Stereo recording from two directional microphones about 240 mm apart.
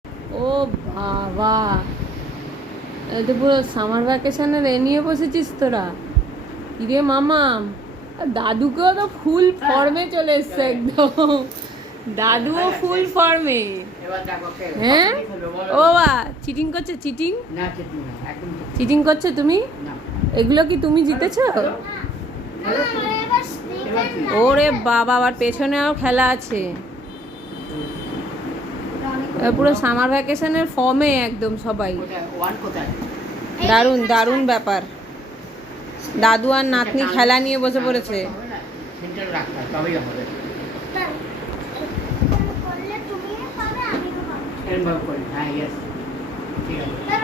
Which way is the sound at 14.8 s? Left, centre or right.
Centre.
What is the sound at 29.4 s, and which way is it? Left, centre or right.
A woman's voice, centre.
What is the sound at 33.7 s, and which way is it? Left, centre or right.
Speech, centre.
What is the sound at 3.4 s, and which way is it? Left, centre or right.
A woman's voice, centre.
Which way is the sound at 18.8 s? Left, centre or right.
Centre.